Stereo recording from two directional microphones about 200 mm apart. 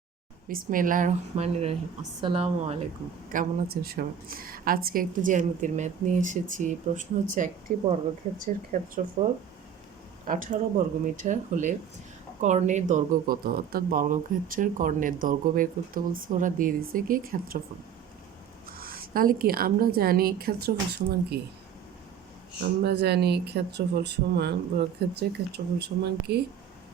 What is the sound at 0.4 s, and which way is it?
A woman's voice, 45° right (ahead or behind).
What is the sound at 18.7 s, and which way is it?
Speech, 45° right (ahead or behind).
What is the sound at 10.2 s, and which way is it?
A woman's voice, 40° right (ahead or behind).